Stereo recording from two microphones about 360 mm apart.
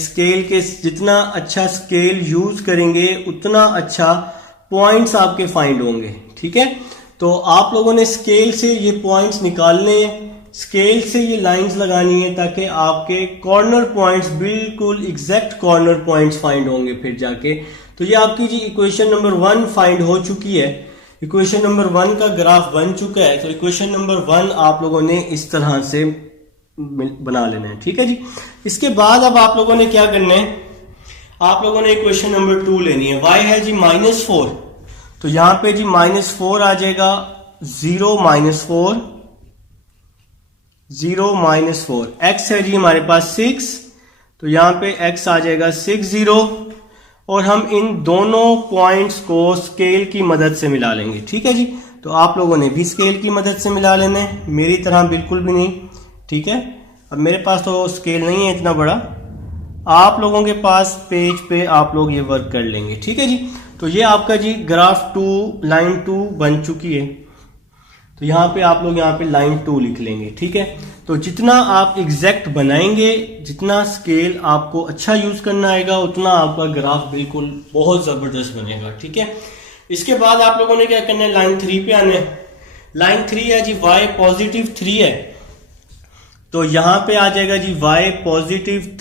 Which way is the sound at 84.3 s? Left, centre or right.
Centre.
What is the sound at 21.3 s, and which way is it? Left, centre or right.
Speech, centre.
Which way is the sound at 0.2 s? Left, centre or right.
Centre.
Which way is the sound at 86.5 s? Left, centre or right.
Centre.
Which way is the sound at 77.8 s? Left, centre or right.
Centre.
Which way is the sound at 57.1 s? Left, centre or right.
Centre.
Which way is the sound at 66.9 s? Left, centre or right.
Centre.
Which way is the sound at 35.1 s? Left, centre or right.
Centre.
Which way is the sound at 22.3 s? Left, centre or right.
Centre.